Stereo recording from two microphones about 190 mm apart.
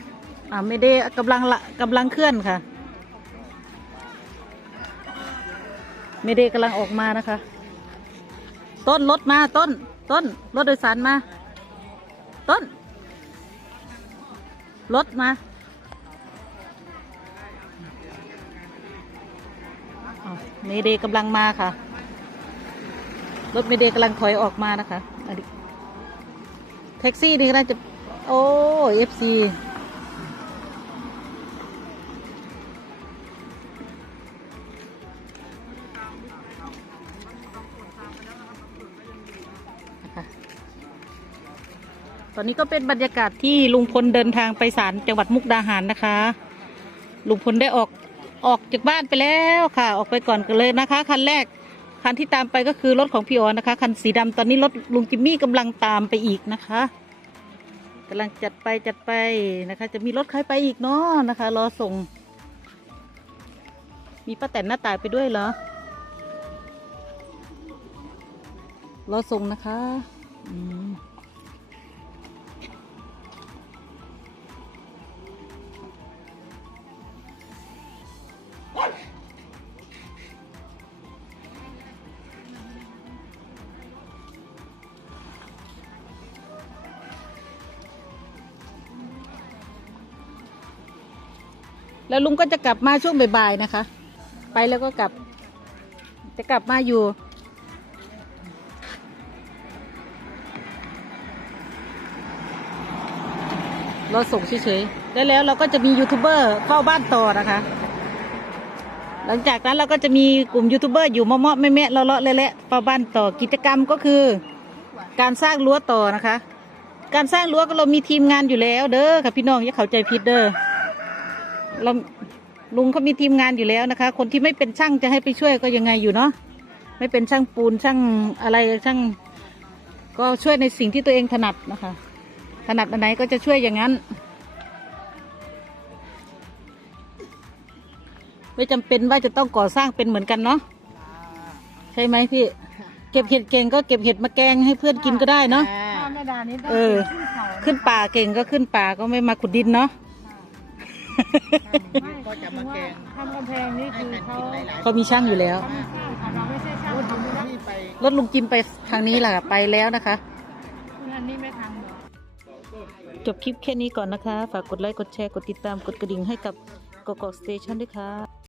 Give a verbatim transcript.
อ่าไม่ได้กำลังละกำลังเคลื่อนค่ะไม่ได้กำลังออกมานะคะต้นรถมาต้นต้นรถโดยสารมาต้นรถมาเมเดย์กำลังมาค่ะรถเมเดย์กำลังถอยออกมานะคะแท็กซี่นี่น่าจะโอ้เอฟซีตอนนี้ก็เป็นบรรยากาศที่ลุงพลเดินทางไปศาลจังหวัดมุกดาหารนะคะลุงพลได้ออกออกจากบ้านไปแล้วค่ะออกไปก่อนกันเลยนะคะคันแรกคันที่ตามไปก็คือรถของพี่อ๋อนะคะคันสีดำตอนนี้รถลุงจิมมี่กำลังตามไปอีกนะคะกำลังจัดไปจัดไปนะคะจะมีรถใครไปอีกเนาะนะคะรอส่งมีป้าแตนหน้าตายไปด้วยเหรอรอส่งนะคะอืมแล้วลุงก็จะกลับมาช่วงบ่ายๆนะคะไปแล้วก็กลับจะกลับมาอยู่เราส่งเฉยๆได้แล้วเราก็จะมียูทูบเบอร์เฝ้าบ้านต่อนะคะหลังจากนั้นเราก็จะมีกลุ่มยูทูบเบอร์อยู่เมาะๆแม่ๆเลาะๆเละๆเฝ้าบ้านต่อกิจกรรมก็คือการสร้างรั้วต่อนะคะการสร้างรั้วก็เรามีทีมงานอยู่แล้วเด้อค่ะพี่น้องอย่าเข้าใจผิดเด้อเราลุงเขามีทีมงานอยู่แล้วนะคะคนที่ไม่เป็นช่างจะให้ไปช่วยก็ยังไงอยู่เนาะไม่เป็นช่างปูนช่างอะไรช่างก็ช่วยในสิ่งที่ตัวเองถนัดนะคะถนัดอันไหนก็จะช่วยอย่างนั้นไม่จำเป็นว่าจะต้องก่อสร้างเป็นเหมือนกันเนาะใช่ไหมพี่เก็บเห็ดเก่งก็เก็บเห็ดมาแกงให้เพื่อนกินก็ได้เนาะเออขึ้นป่าเก่งก็ขึ้นป่าก็ไม่มาขุดดินเนาะก็จะมาแกงทำกำแพงนี่คือเขาเขามีช่างอยู่แล้วรถลุงจิมไปทางนี้แหละไปแล้วนะคะจบคลิปแค่นี้ก่อนนะคะฝากกดไลค์กดแชร์กดติดตามกดกระดิ่งให้กับกกอกสเตชันด้วยค่ะ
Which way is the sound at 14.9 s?
15° right (ahead or behind).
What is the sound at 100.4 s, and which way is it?
Music, 55° right (ahead or behind).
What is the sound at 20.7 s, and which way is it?
Speech, 10° right (ahead or behind).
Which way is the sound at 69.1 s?
20° left (ahead or behind).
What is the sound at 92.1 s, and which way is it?
A woman's voice, 5° left (ahead or behind).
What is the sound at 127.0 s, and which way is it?
A woman's voice, 15° right (ahead or behind).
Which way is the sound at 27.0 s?
20° right (ahead or behind).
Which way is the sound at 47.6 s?
Centre (ahead or behind).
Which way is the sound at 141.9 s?
15° right (ahead or behind).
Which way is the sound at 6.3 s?
5° right (ahead or behind).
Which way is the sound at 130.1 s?
15° right (ahead or behind).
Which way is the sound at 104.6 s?
25° right (ahead or behind).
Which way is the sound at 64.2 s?
Centre (ahead or behind).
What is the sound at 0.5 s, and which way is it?
Speech, 15° right (ahead or behind).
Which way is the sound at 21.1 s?
15° right (ahead or behind).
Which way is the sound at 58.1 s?
10° right (ahead or behind).